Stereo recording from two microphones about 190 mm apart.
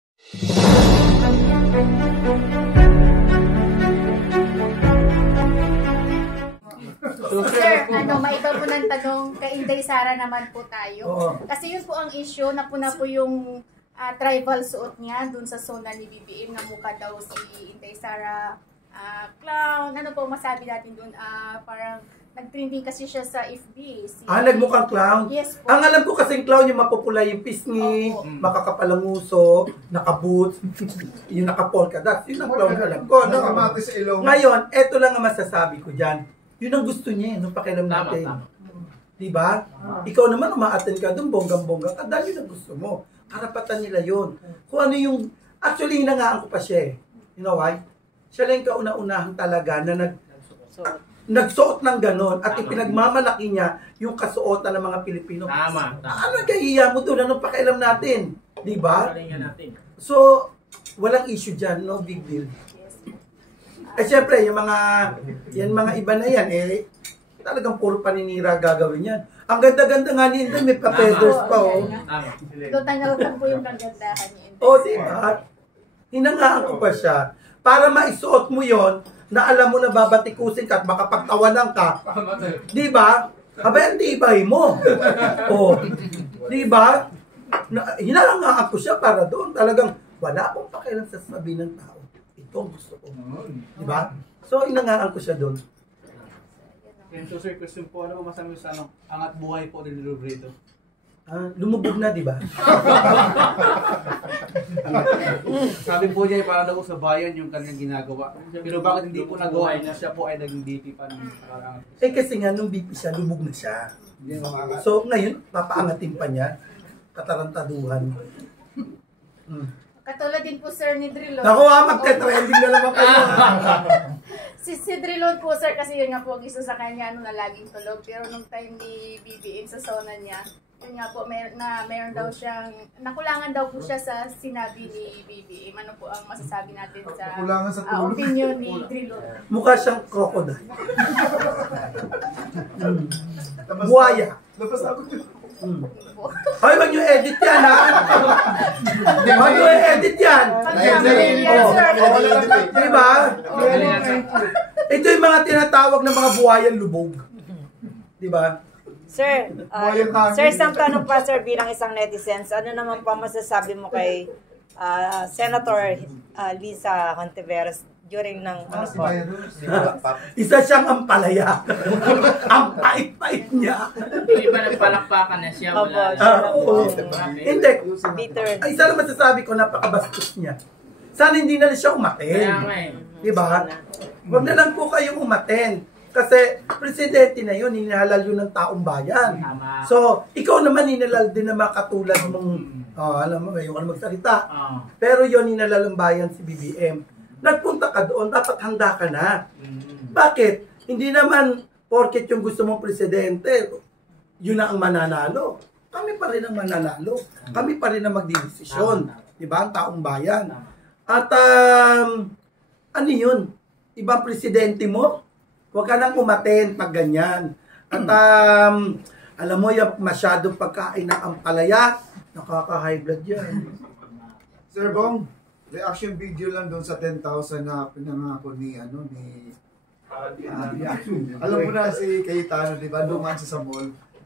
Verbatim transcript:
Sir, ano, maiba po ng tanong kay Inday Sara naman po tayo. Oo. Kasi yun po ang issue, napuna po yung uh, tribal suot niya dun sa zona ni B B M na mukha daw si Inday Sara uh, clown. Ano po masabi natin dun? Uh, parang nag-trending kasi siya sa F B. Si ah, nagmukhang clown? Yes po. Ang alam ko kasing clown yung mapupula yung pisngi, oh, oh. makakapalanguso, naka-boots, yung naka-polka dots. Yun ang clown alam ko. No? Ngayon, eto lang ang masasabi ko dyan. Yun ang gusto niya, nung pakialam natin. Diba? Ah. Ikaw naman, umaattend ka doon, bonggang-bonggang ka, dahil yun ang gusto mo. Karapatan nila yun. Kung ano yung, actually, hinangaan ko pa siya eh. You know why? Siya lang kauna-unahan talaga na nag, nagsuot ng ganon at ipinagmamalaki niya yung kasuotan ng mga Pilipino. Tama. Tama. Ano kahiya mo doon? Anong pakialam natin? Diba? So, walang issue dyan, no big deal. Eh syempre, yung mga yan mga iba na yan, eh, talagang puro paninira gagawin yan. Ang ganda-ganda nga ni Inday, may pa-feathers pa, oh. Doon tanggap po yung kagandahan ni Inday. Oh, diba? Hinangaan ko pa siya. Para maisuot mo yon na alam mo na babatikusin ka at makapagtawanan ka. Diba? Abay, ang tibay mo. Oh. Diba? Hinangaan ko siya para doon. Talagang wala akong pakialam sa sabi ng tao. Ito gusto ko. Diba? So, inangaan ko siya doon. So, sir, question po, ano ba masabi sa ano? Angat buhay po din ni Robredo? Ah, lumubog na, diba? Sabi po niya, para daw sa bayan yung kanyang ginagawa. Pero bakit hindi po nagawa niya siya po ay naging D P pa? Eh, kasi nga, nung B P siya, lumubog na siya. So, ngayon, papaangatin pa niya. Katarantaduhan. Hmm. Katulad din po, sir, ni Drilon. Naku, ah, magte-trending na naman kayo. si, si Drilon po, sir, kasi yun nga po, gusto sa kanya, ano na laging tulog. Pero nung time ni B B M sa zona niya, yun nga po, may, na mayroon daw siyang, nakulangan daw po siya sa sinabi ni B B M. Ano po ang masasabi natin sa, sa uh, opinion ni Drilon? Mukha siyang crocodile. hmm. Buhaya. Tapos ako Hmm. Ay, wag nyo edit yan, ha? Wag nyo edit yan. Diba? Ito yung mga tinatawag ng mga buhayan lubog. Diba? Sir, uh, sir, isang tanong pa, sir, bilang isang netizens, ano naman pa masasabi mo kay uh, Senator uh, Lisa Hontiveros during ng ano po? Isa siyang ampalaya. Ang pait-pait niya. Hindi ba nagpalakpakan na siya? Wala na. Hindi. Isa lang masasabi ko, napakabastos niya. Sana hindi na siya umaten. Diba? Huwag na lang po kayong umaten. Kasi presidente na yun, hinihalal yun ng taong bayan. So, ikaw naman hinalal din na makatulad mong, oh, alam mo, ngayon ka na magsalita. Pero yun, hinalal ng bayan si B B M. Nagpunta ka doon, dapat handa ka na. Mm-hmm. Bakit? Hindi naman porket yung gusto mong presidente, yun na ang mananalo. Kami pa rin ang mananalo. Kami pa rin ang magdidesisyon. Diba? Ang taong bayan. At, um, ano yun? Ibang presidente mo? Huwag ka nang umaten pag ganyan. At, um, alam mo, yung masyadong pagkain ng ampalaya, nakaka-high blood yan. Sir Bong, reaction video lang doon sa ten thousand na pinangako ni ano ni uh, yeah. Alam mo na si Cayetano, di ba? Dumaan sa mall.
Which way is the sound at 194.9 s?
5° left (ahead or behind).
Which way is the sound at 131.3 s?
15° left (ahead or behind).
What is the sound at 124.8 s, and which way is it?
A woman's voice, 15° left (ahead or behind).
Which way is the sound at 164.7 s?
5° right (ahead or behind).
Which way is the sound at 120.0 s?
15° left (ahead or behind).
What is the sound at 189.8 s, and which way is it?
Speech, centre (ahead or behind).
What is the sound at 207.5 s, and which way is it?
Speech, centre (ahead or behind).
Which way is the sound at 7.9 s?
15° left (ahead or behind).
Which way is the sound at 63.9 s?
5° left (ahead or behind).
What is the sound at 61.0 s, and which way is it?
Speech, centre (ahead or behind).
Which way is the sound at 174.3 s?
60° left (ahead or behind).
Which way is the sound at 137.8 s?
15° left (ahead or behind).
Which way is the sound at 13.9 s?
15° left (ahead or behind).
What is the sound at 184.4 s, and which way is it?
A woman's voice, centre (ahead or behind).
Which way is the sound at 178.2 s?
Centre (ahead or behind).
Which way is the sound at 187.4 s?
Centre (ahead or behind).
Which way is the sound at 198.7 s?
Centre (ahead or behind).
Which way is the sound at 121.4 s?
Centre (ahead or behind).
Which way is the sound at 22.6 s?
15° left (ahead or behind).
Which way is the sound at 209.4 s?
Centre (ahead or behind).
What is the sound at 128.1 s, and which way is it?
A woman's voice, 15° left (ahead or behind).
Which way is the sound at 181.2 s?
Centre (ahead or behind).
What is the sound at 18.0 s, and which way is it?
A woman's voice, 15° left (ahead or behind).